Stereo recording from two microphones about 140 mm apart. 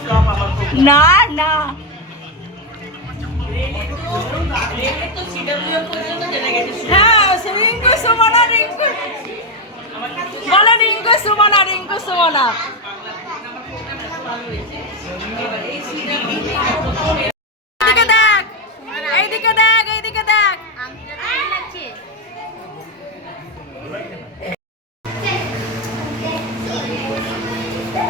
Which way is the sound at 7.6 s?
50° left (ahead or behind).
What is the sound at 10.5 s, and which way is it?
A woman's voice, 40° left (ahead or behind).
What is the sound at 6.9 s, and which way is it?
Music, 50° left (ahead or behind).